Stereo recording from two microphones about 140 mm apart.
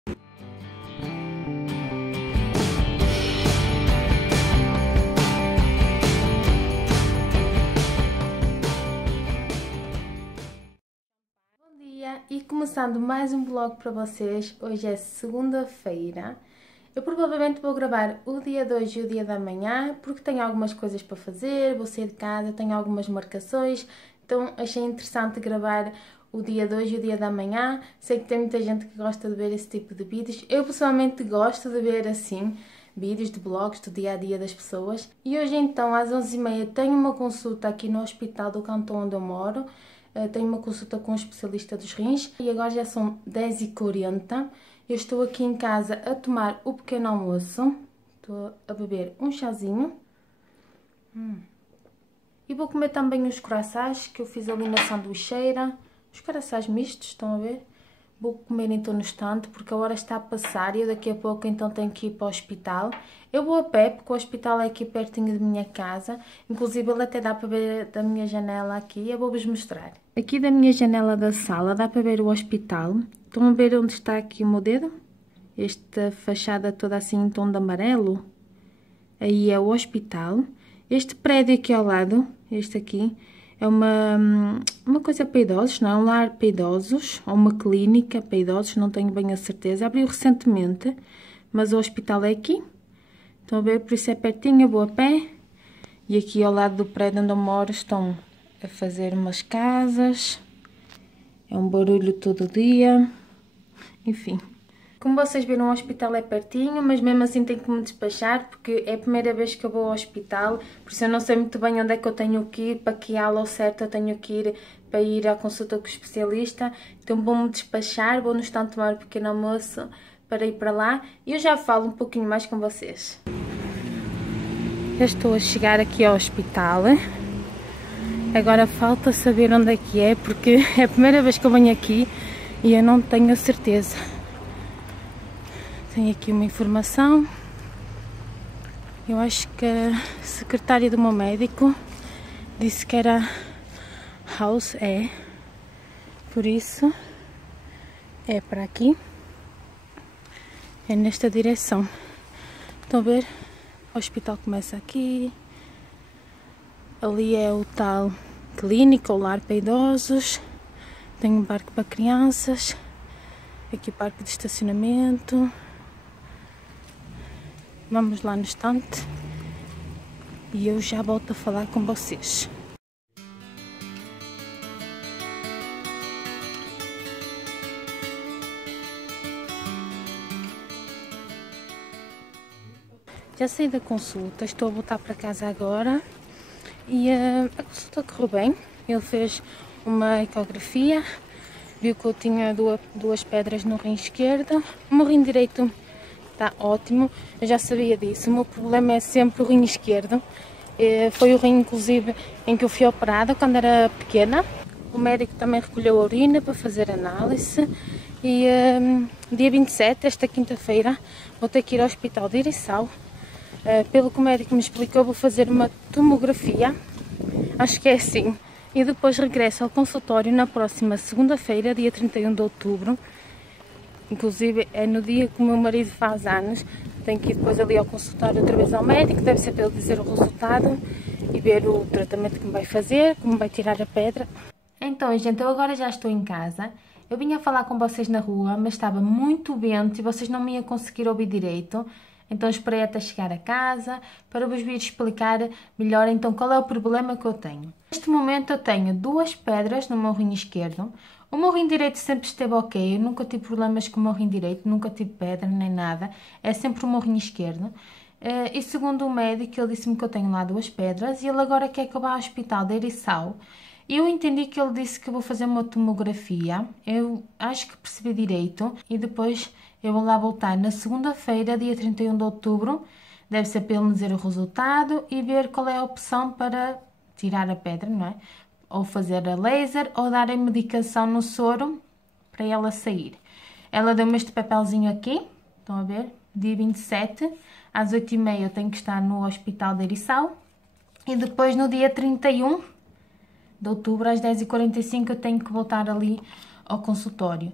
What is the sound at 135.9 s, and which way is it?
A woman's voice, 5° left (ahead or behind).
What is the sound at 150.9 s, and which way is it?
A woman's voice, 5° right (ahead or behind).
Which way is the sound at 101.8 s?
Centre (ahead or behind).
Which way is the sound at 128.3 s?
10° right (ahead or behind).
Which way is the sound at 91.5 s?
5° right (ahead or behind).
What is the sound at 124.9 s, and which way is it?
Speech, 10° right (ahead or behind).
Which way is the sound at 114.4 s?
5° right (ahead or behind).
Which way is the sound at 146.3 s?
20° right (ahead or behind).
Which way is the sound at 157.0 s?
Centre (ahead or behind).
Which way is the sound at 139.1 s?
Centre (ahead or behind).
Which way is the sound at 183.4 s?
Centre (ahead or behind).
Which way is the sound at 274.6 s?
5° right (ahead or behind).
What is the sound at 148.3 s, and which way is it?
Speech, 10° right (ahead or behind).